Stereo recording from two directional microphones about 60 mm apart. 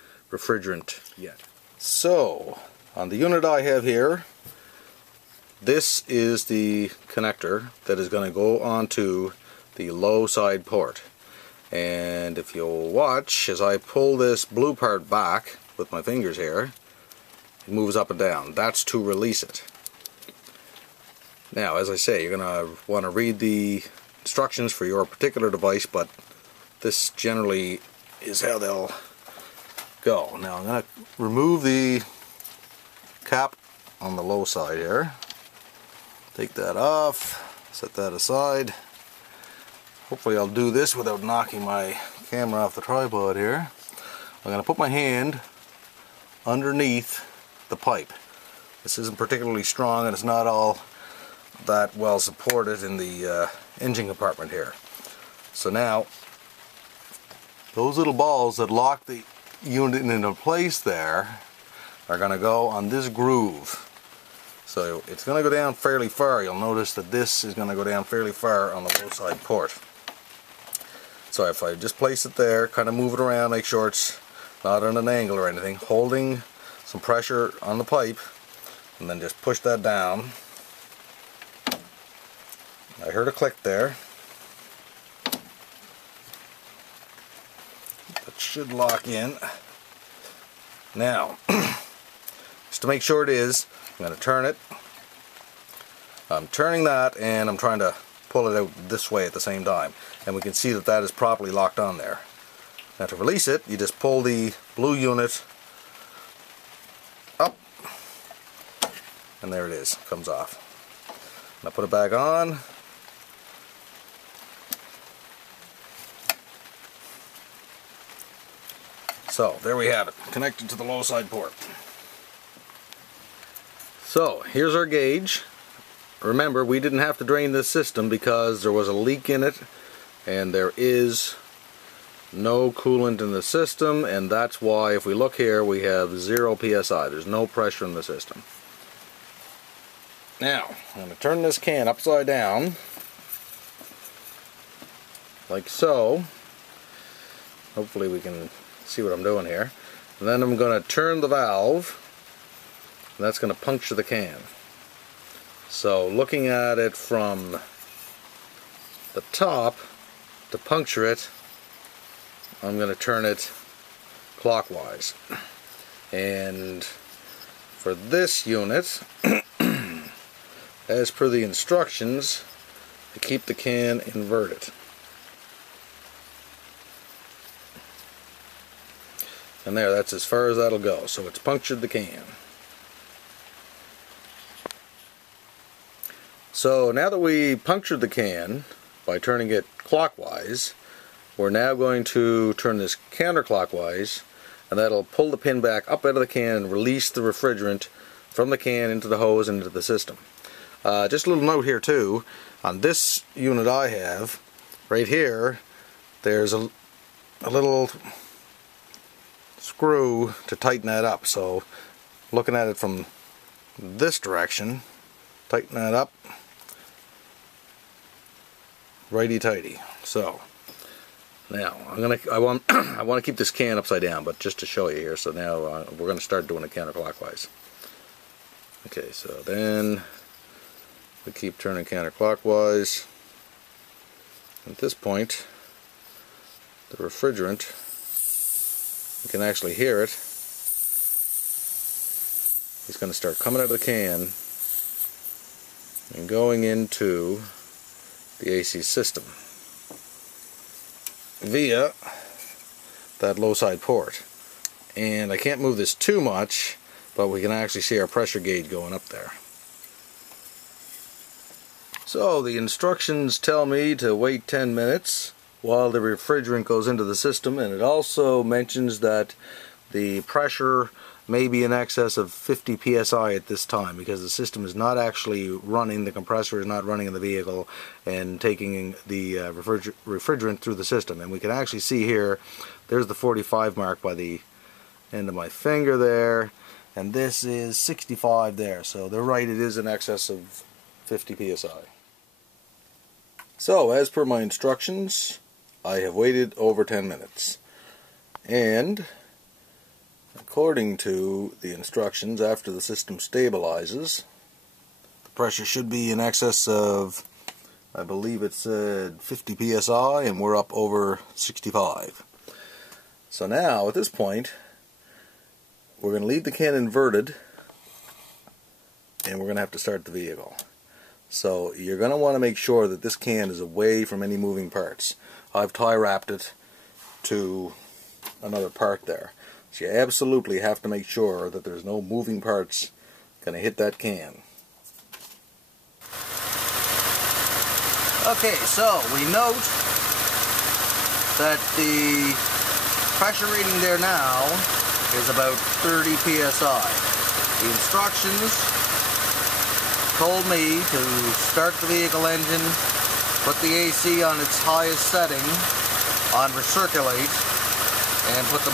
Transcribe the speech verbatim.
refrigerant yet. So, on the unit I have here, this is the connector that is going to go onto the low side port. And if you'll watch, as I pull this blue part back with my fingers here, it moves up and down. That's to release it. Now, as I say, you're going to want to read the instructions for your particular device, but this generally is how they'll go. Now I'm going to remove the cap on the low side here. Take that off, set that aside. Hopefully I'll do this without knocking my camera off the tripod here. I'm going to put my hand underneath the pipe. This isn't particularly strong and it's not all that well supported in the uh, engine compartment here. So now those little balls that lock the unit into place there are going to go on this groove. So it's going to go down fairly far. You'll notice that this is going to go down fairly far on the low side port. So if I just place it there, kind of move it around, make sure it's not at an angle or anything, holding some pressure on the pipe, and then just push that down. I heard a click there. That should lock in. Now, just to make sure it is, I'm going to turn it. I'm turning that and I'm trying to pull it out this way at the same time. And we can see that that is properly locked on there. Now to release it, you just pull the blue unit up and there it is, comes off. Now put it back on. So there we have it, connected to the low side port. So here's our gauge. Remember, we didn't have to drain this system because there was a leak in it and there is no coolant in the system, and that's why if we look here we have zero P S I. There's no pressure in the system. Now I'm going to turn this can upside down like so. Hopefully we can see what I'm doing here. And then I'm going to turn the valve, and that's going to puncture the can. So looking at it from the top, to puncture it, I'm going to turn it clockwise. And for this unit, as per the instructions, to keep the can inverted. And there, that's as far as that'll go. So it's punctured the can. So now that we punctured the can by turning it clockwise, we're now going to turn this counterclockwise, and that'll pull the pin back up out of the can and release the refrigerant from the can into the hose and into the system. Uh, just a little note here too, on this unit I have, right here, there's a, a little screw to tighten that up. So looking at it from this direction, tighten that up, righty-tighty. So now I'm gonna I want I want to keep this can upside down, but just to show you here. So now uh, we're going to start doing it counterclockwise. Okay, so then we keep turning counterclockwise. At this point, the refrigerant, you can actually hear it. It's going to start coming out of the can and going into the A C system via that low side port. And I can't move this too much, but we can actually see our pressure gauge going up there. So the instructions tell me to wait ten minutes while the refrigerant goes into the system, and it also mentions that the pressure may be in excess of fifty P S I at this time, because the system is not actually running, the compressor is not running in the vehicle and taking the uh, refriger refrigerant through the system. And we can actually see here, there's the forty-five mark by the end of my finger there, and this is sixty-five there. So they're right, it is in excess of fifty P S I. So as per my instructions, I have waited over ten minutes, and according to the instructions, after the system stabilizes, the pressure should be in excess of, I believe it said fifty P S I, and we're up over sixty-five. So now at this point, we're going to leave the can inverted, and we're going to have to start the vehicle. So you're going to want to make sure that this can is away from any moving parts. I've tie wrapped it to another part there. So you absolutely have to make sure that there's no moving parts going to hit that can. Okay, so we note that the pressure reading there now is about thirty P S I. The instructions told me to start the vehicle engine, put the A C on its highest setting, on recirculate, and put the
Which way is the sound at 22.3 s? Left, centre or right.
Right.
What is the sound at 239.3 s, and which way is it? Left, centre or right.
Speech, right.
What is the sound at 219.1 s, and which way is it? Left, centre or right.
Speech, right.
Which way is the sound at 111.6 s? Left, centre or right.
Right.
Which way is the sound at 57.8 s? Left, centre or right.
Right.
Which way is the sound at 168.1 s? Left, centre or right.
Right.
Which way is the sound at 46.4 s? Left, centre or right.
Right.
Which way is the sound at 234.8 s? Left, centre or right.
Right.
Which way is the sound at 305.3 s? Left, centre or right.
Right.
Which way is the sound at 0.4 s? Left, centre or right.
Right.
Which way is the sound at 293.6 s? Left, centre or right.
Right.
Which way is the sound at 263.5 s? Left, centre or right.
Right.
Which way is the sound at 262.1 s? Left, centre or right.
Right.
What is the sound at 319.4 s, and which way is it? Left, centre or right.
Speech, right.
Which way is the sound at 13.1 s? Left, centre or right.
Right.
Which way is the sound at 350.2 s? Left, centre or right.
Centre.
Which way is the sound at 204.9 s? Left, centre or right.
Right.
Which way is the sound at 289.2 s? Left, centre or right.
Right.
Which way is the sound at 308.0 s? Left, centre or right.
Right.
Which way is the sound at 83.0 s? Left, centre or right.
Right.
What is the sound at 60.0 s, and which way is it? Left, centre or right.
Speech, right.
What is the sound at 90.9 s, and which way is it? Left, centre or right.
Throat clearing, right.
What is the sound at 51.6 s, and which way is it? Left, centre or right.
Speech, right.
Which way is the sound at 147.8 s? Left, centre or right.
Right.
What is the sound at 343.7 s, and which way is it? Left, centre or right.
Speech, centre.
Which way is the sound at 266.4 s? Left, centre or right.
Right.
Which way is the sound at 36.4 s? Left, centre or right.
Right.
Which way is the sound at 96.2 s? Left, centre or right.
Right.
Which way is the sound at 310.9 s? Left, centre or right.
Right.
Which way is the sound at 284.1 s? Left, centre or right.
Right.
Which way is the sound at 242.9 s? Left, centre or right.
Right.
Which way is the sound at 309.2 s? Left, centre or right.
Right.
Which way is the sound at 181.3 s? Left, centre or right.
Right.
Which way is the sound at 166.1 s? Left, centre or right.
Right.